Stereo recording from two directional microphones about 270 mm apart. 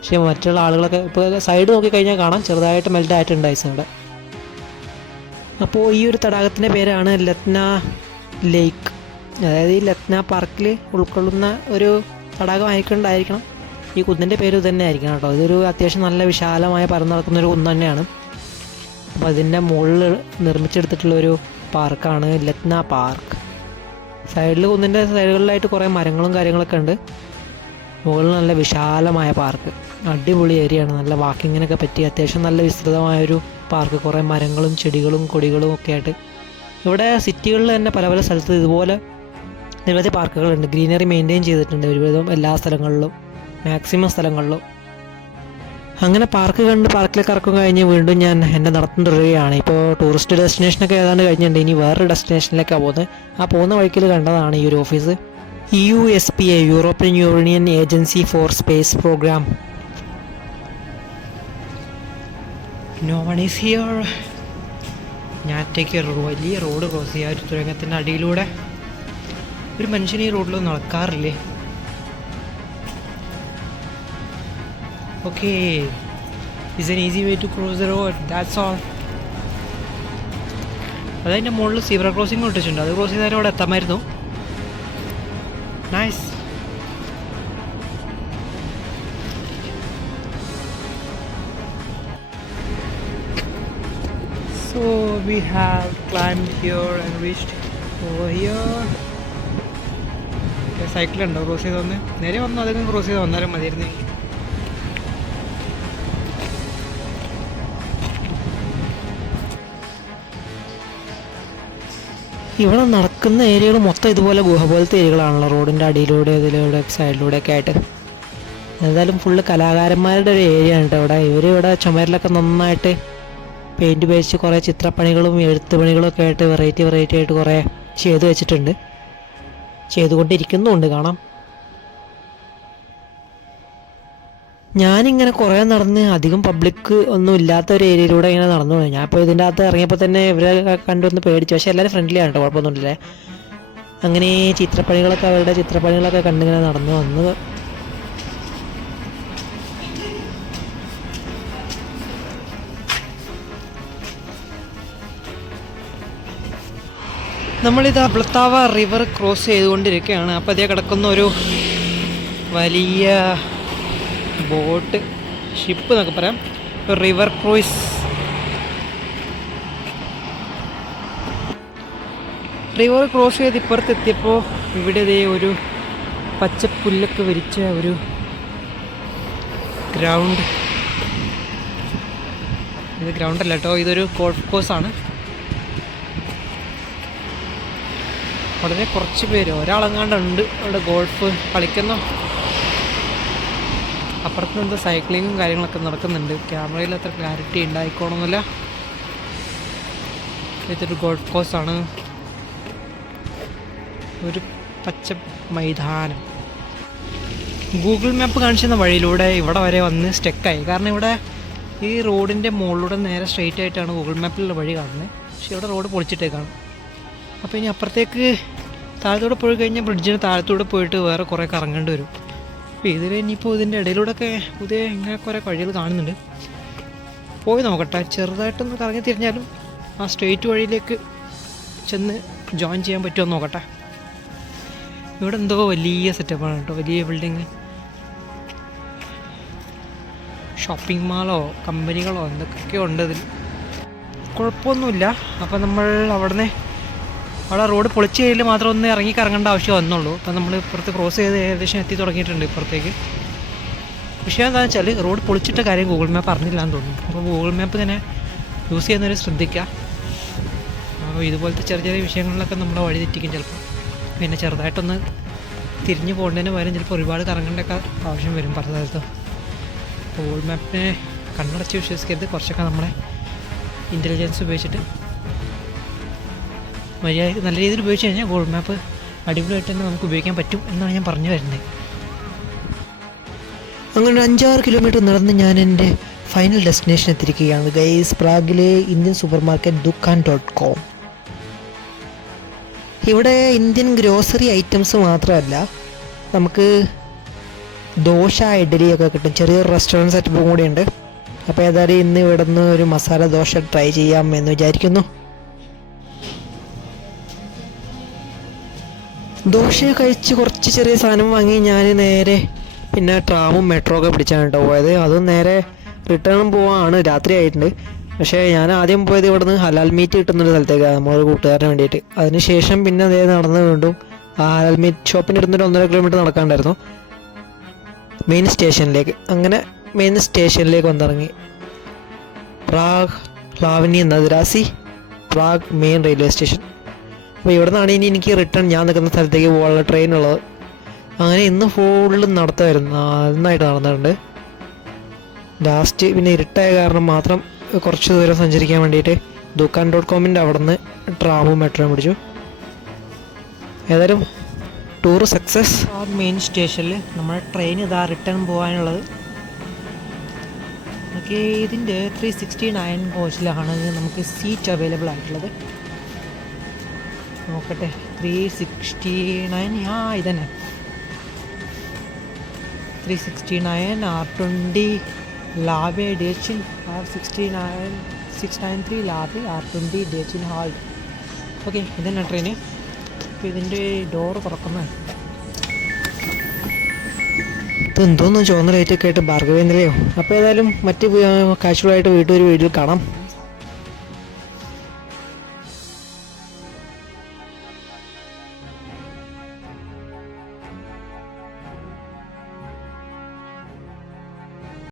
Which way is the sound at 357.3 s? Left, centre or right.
Centre.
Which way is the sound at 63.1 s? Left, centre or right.
Centre.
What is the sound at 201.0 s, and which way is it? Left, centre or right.
Speech, centre.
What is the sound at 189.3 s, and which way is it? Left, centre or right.
Speech, centre.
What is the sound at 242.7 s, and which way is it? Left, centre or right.
Speech, centre.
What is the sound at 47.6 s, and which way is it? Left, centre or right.
Speech, left.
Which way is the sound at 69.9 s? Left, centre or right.
Centre.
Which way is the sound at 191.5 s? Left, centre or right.
Centre.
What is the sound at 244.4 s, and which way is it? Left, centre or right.
Speech, centre.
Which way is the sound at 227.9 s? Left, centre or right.
Centre.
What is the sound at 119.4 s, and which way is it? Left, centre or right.
Speech, left.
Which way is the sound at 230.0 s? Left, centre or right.
Centre.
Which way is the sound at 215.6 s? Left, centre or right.
Centre.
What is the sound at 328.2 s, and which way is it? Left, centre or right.
A man's voice, left.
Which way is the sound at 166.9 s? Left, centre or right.
Centre.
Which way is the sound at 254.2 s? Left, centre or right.
Centre.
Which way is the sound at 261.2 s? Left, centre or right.
Centre.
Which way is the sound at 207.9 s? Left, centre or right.
Centre.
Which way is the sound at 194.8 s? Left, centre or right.
Centre.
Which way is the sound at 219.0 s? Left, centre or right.
Centre.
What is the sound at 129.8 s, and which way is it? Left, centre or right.
Speech, left.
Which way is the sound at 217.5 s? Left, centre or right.
Centre.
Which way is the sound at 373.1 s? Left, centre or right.
Centre.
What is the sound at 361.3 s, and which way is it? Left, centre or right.
Speech, centre.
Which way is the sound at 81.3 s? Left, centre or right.
Centre.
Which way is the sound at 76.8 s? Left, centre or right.
Centre.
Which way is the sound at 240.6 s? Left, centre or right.
Centre.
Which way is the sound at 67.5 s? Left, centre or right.
Centre.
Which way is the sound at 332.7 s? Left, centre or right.
Left.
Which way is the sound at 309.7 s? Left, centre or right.
Left.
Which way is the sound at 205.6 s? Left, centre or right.
Centre.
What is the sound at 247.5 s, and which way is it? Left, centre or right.
Speech, centre.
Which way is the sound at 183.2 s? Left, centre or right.
Centre.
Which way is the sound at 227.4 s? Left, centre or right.
Centre.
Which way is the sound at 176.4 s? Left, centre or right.
Centre.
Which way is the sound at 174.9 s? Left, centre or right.
Centre.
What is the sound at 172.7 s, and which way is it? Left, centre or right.
Speech, centre.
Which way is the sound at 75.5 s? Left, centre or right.
Centre.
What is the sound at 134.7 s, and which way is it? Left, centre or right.
Speech, left.